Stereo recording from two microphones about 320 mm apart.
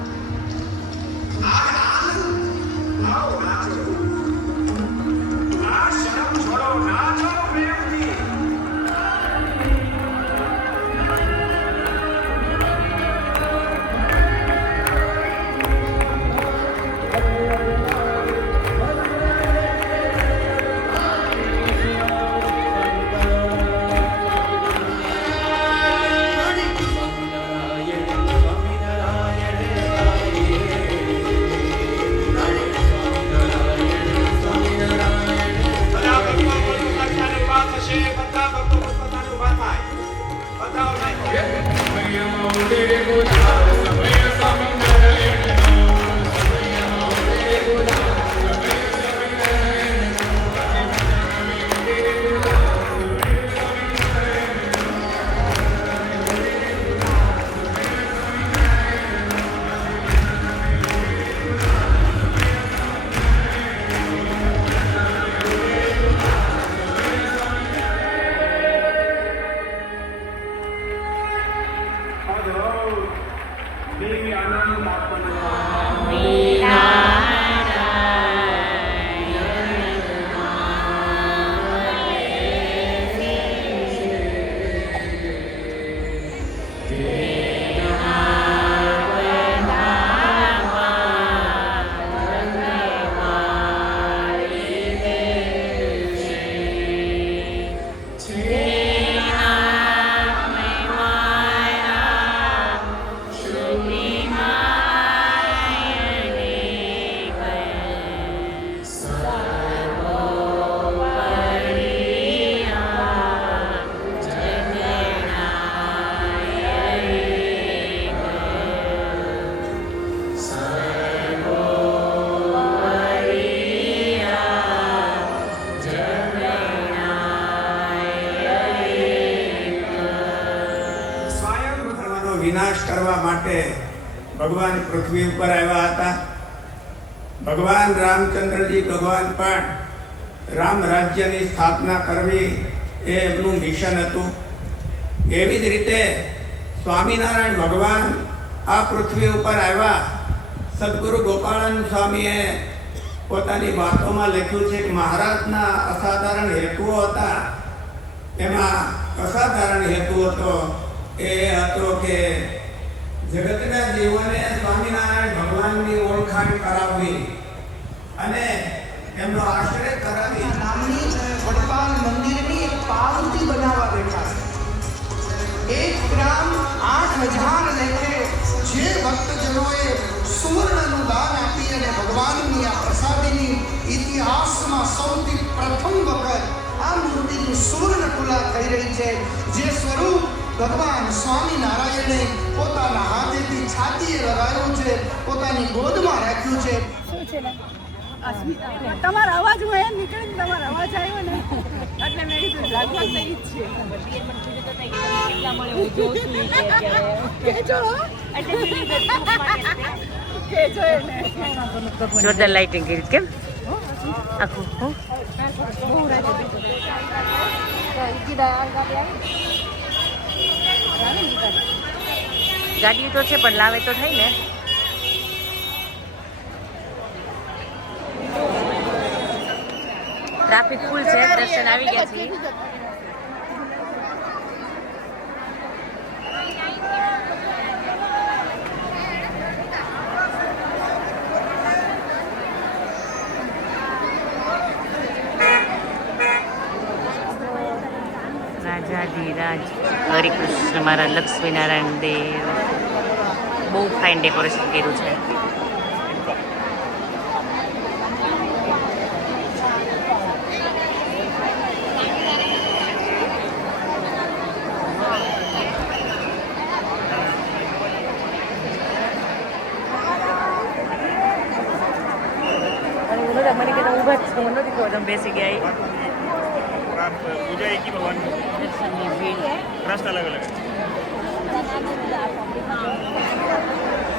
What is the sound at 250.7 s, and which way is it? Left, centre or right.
Speech, centre.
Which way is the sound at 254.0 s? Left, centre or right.
Centre.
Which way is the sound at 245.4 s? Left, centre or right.
Right.